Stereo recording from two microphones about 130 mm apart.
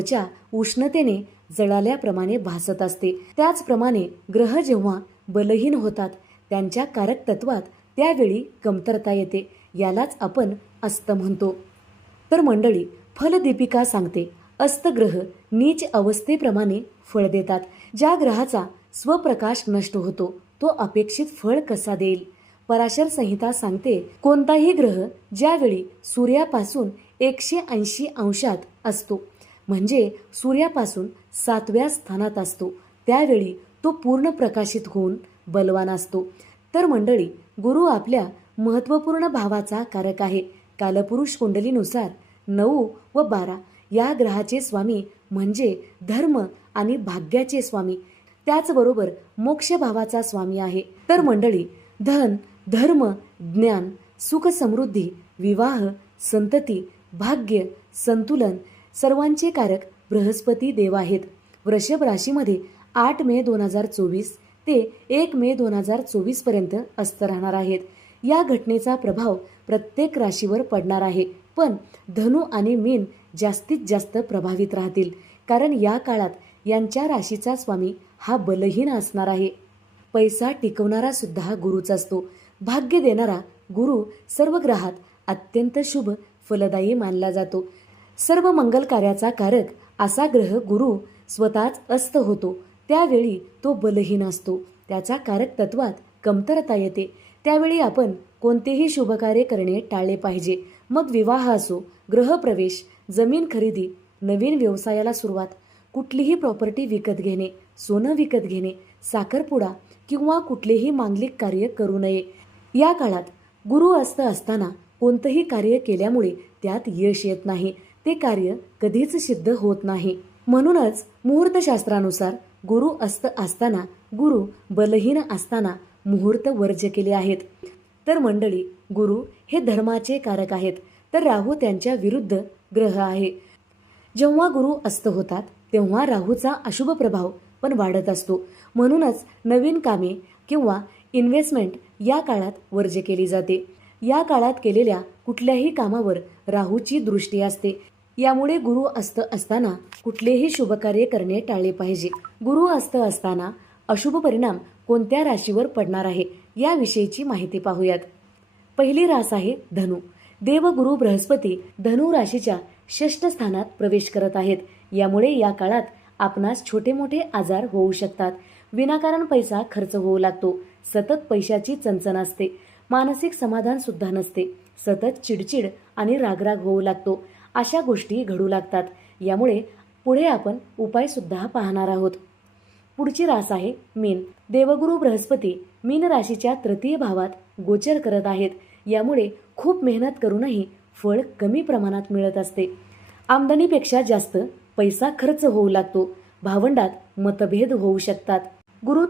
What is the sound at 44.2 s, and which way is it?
A woman's voice, 25° right (ahead or behind).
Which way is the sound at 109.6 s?
25° right (ahead or behind).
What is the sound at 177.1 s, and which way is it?
A woman's voice, 10° right (ahead or behind).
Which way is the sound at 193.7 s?
10° right (ahead or behind).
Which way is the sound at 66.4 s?
30° right (ahead or behind).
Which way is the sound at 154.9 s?
15° right (ahead or behind).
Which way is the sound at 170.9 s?
10° right (ahead or behind).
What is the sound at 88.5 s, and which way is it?
A woman's voice, 25° right (ahead or behind).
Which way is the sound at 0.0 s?
20° right (ahead or behind).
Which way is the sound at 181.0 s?
10° right (ahead or behind).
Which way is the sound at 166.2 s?
10° right (ahead or behind).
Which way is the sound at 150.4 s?
20° right (ahead or behind).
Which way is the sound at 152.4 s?
15° right (ahead or behind).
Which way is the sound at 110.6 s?
25° right (ahead or behind).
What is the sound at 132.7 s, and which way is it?
A woman's voice, 20° right (ahead or behind).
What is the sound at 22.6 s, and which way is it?
A woman's voice, 25° right (ahead or behind).